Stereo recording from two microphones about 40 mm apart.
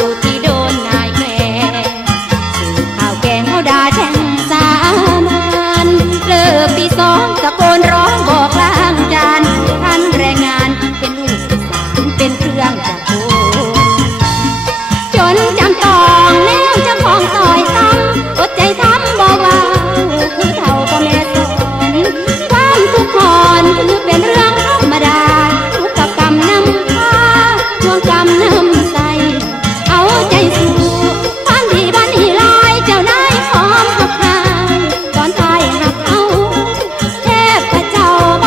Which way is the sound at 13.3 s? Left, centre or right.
Right.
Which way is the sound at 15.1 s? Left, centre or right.
Right.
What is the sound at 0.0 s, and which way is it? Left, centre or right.
Music, right.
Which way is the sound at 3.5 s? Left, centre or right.
Right.